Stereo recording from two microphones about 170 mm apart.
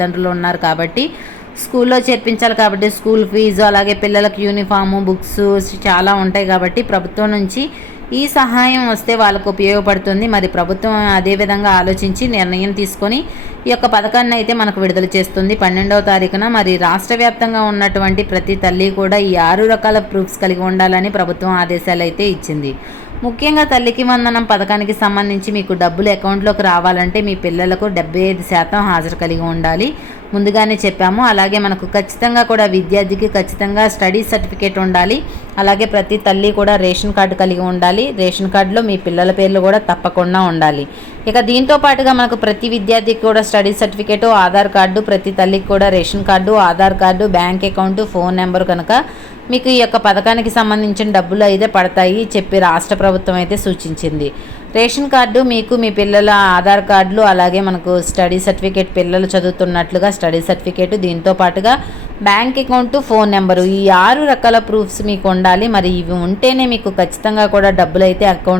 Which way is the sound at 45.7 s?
10° left (ahead or behind).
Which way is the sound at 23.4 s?
15° left (ahead or behind).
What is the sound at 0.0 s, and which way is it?
A woman's voice, 15° left (ahead or behind).